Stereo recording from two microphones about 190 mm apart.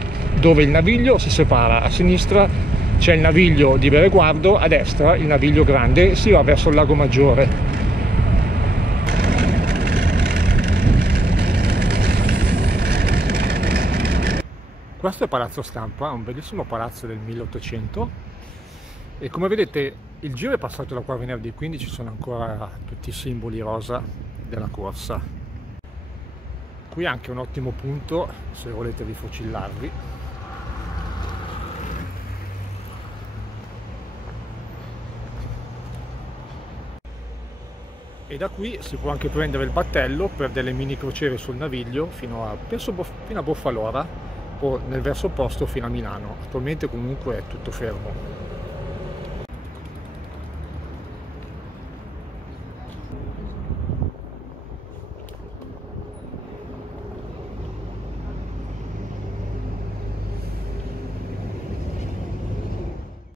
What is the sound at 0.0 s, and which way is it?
Vehicle, 55° right (ahead or behind).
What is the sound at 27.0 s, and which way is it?
Speech, centre (ahead or behind).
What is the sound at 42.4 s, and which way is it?
Speech, centre (ahead or behind).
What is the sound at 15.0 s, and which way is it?
Speech, 5° right (ahead or behind).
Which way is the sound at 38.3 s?
Centre (ahead or behind).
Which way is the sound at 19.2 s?
5° right (ahead or behind).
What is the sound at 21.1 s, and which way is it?
Speech, 5° right (ahead or behind).